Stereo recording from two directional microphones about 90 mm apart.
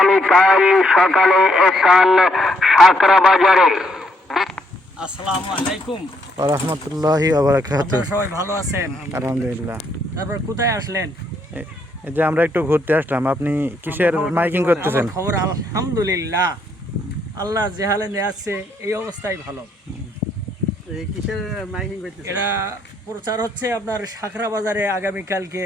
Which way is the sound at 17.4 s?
45° right (ahead or behind).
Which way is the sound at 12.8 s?
20° right (ahead or behind).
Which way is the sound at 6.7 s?
40° right (ahead or behind).